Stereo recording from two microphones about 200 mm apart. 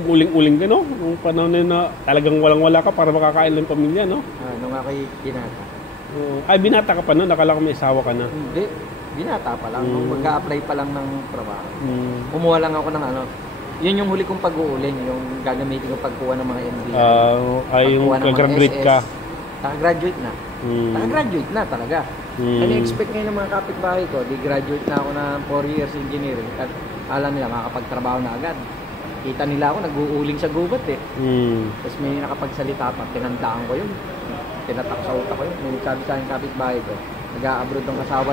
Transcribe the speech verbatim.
Uling-uling din, no? Nung panahon na talagang walang-wala ka para makakain ng pamilya, no? Ah, nung ako'y binata. Uh, ay, binata ka pa, no? Nakala ko may asawa ka na. Hindi. Binata pa lang. Hmm. Mag-a-apply pa lang ng trabaho. Hmm. Kumuha lang ako ng ano. Yun yung huli kong pag-uuling. Yung gagamitin ko pagkuha ng mga M D. Uh, ay, yung graduate ka. Naka-graduate na. Hmm. Naka-graduate na talaga. Hmm. Ani-expect ngayon ng mga kapitbahay ko, di graduate na ako ng four years engineering. At alam nila, makakapagtrabaho na agad. Kita nila ako, nag-uuling sa gubat eh. Mm. Tapos may nakapagsalita pa, tinandaan ko yun. Tinatak sa utak ko yun. May sabi sa akin kapitbahay ko, nag-a-abroad ang asawa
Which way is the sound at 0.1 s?
40° left (ahead or behind).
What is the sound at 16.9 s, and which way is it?
A man's voice, 35° left (ahead or behind).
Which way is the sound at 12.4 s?
20° right (ahead or behind).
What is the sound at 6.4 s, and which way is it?
A man's voice, 40° left (ahead or behind).